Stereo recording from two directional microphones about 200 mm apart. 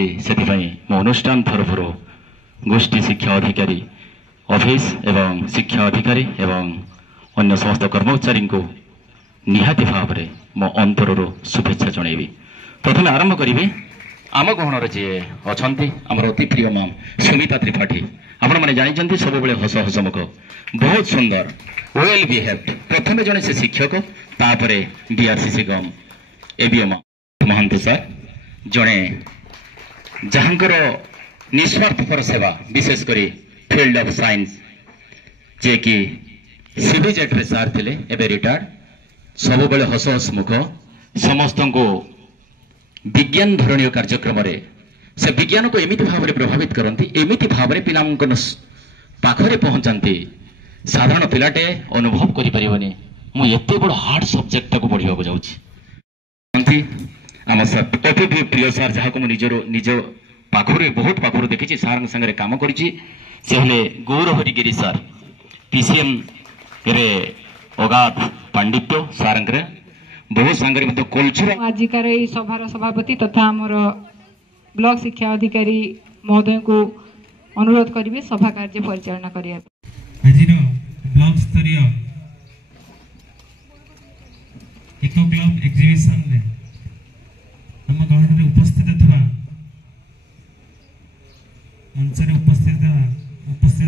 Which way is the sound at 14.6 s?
10° right (ahead or behind).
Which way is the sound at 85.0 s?
55° right (ahead or behind).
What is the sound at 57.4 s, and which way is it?
Speech, 55° right (ahead or behind).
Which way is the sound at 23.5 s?
60° right (ahead or behind).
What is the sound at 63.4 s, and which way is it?
A man's voice, 40° right (ahead or behind).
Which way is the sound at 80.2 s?
55° right (ahead or behind).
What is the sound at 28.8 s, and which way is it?
Speech, 75° right (ahead or behind).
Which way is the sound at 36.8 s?
60° right (ahead or behind).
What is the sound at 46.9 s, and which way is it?
Speech, 55° right (ahead or behind).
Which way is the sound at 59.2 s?
60° right (ahead or behind).